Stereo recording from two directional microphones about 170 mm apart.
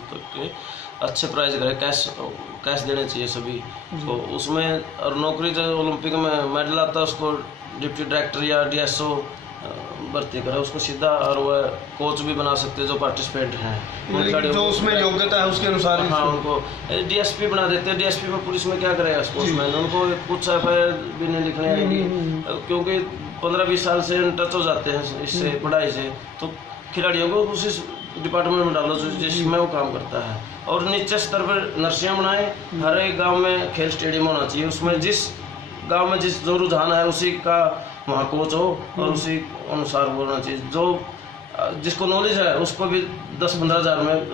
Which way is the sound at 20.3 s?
10° right (ahead or behind).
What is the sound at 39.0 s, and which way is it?
A man's voice, 15° right (ahead or behind).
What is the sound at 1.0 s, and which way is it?
A man's voice, 10° right (ahead or behind).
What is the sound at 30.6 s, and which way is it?
A man's voice, 10° right (ahead or behind).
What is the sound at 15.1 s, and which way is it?
A man's voice, 20° right (ahead or behind).